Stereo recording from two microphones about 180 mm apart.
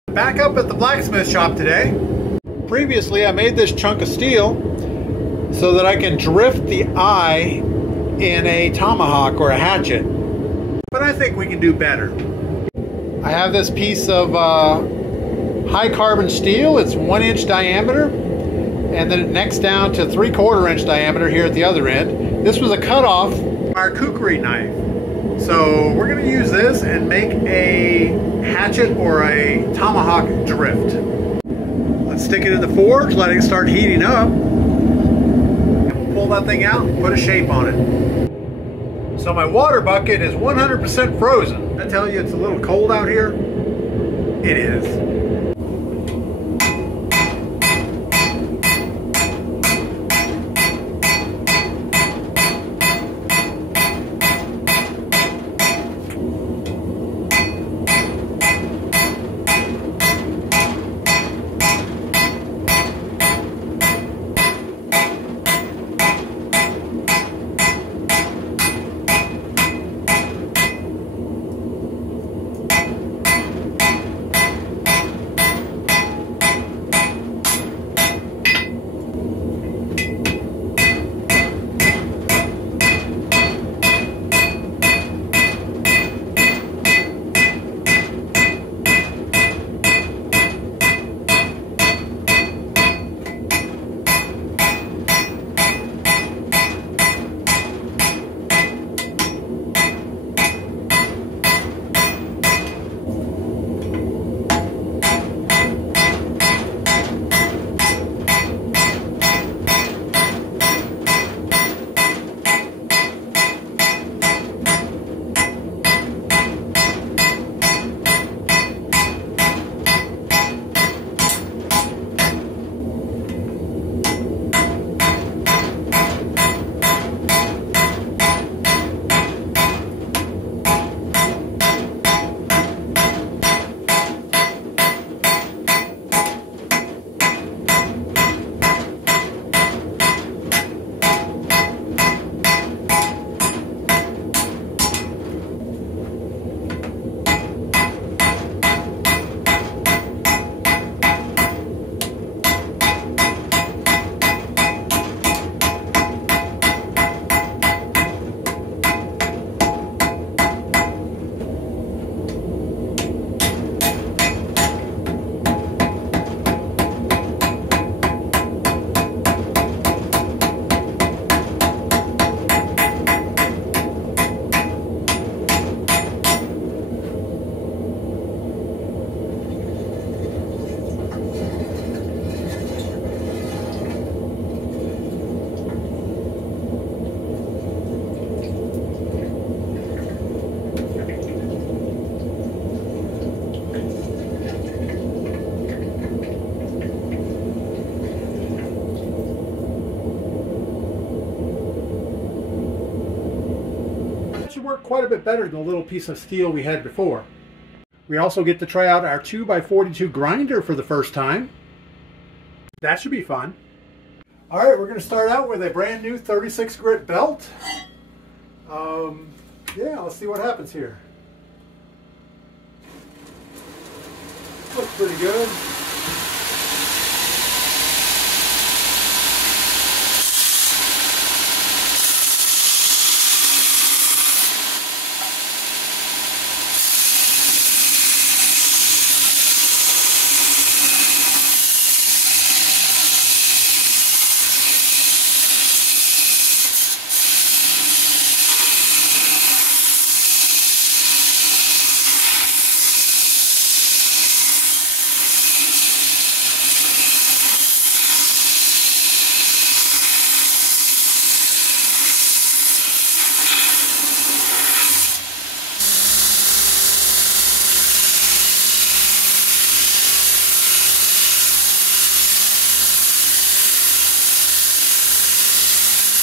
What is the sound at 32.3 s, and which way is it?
Speech, 15° right (ahead or behind).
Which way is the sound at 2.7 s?
10° right (ahead or behind).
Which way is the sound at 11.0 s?
15° left (ahead or behind).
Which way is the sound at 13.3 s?
5° right (ahead or behind).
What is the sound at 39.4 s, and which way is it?
Speech, 10° right (ahead or behind).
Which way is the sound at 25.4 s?
10° left (ahead or behind).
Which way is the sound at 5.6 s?
10° right (ahead or behind).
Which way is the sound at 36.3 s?
10° left (ahead or behind).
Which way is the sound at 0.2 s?
10° left (ahead or behind).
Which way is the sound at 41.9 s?
20° left (ahead or behind).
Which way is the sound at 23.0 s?
10° right (ahead or behind).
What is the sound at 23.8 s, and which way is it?
Speech, 10° left (ahead or behind).